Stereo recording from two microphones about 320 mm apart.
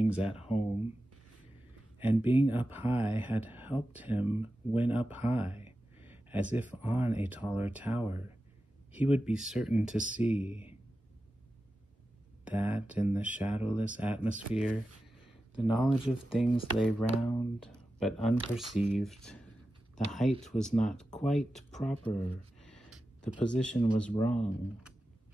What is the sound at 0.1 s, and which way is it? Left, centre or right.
Speech, centre.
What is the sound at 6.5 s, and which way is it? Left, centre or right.
Speech, centre.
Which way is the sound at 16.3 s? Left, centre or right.
Centre.